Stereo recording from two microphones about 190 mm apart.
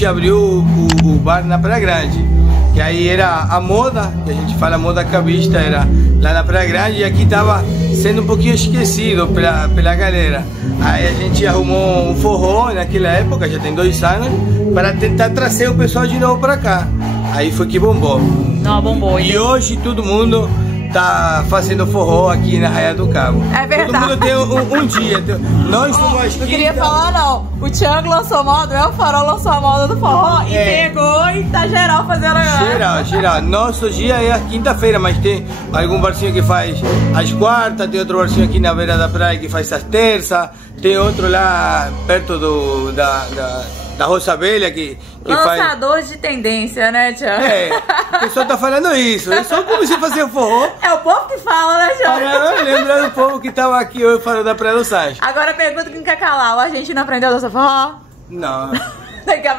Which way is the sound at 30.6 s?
40° left (ahead or behind).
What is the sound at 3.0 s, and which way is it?
A man's voice, 5° left (ahead or behind).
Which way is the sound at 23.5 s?
10° right (ahead or behind).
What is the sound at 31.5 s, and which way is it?
Speech, 15° left (ahead or behind).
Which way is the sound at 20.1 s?
Centre (ahead or behind).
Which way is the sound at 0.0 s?
Centre (ahead or behind).